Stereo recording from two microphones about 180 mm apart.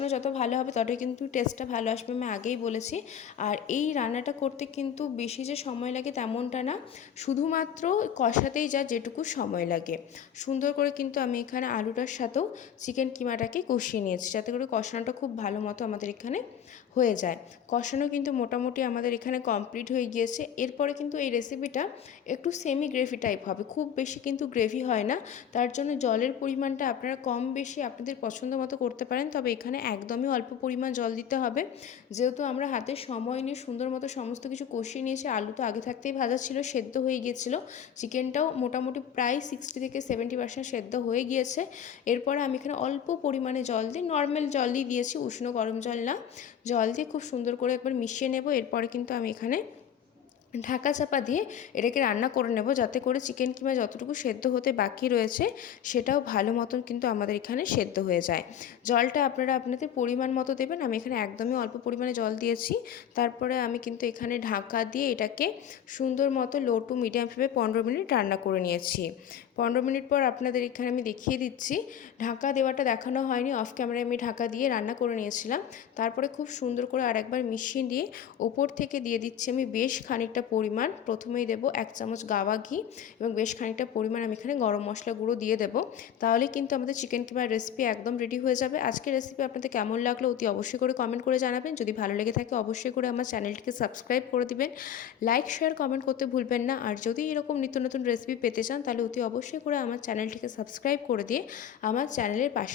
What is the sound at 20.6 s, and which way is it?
A woman's voice, 45° left (ahead or behind).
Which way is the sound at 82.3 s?
45° left (ahead or behind).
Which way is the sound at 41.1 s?
45° left (ahead or behind).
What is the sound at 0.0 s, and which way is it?
A woman's voice, 35° left (ahead or behind).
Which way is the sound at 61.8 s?
45° left (ahead or behind).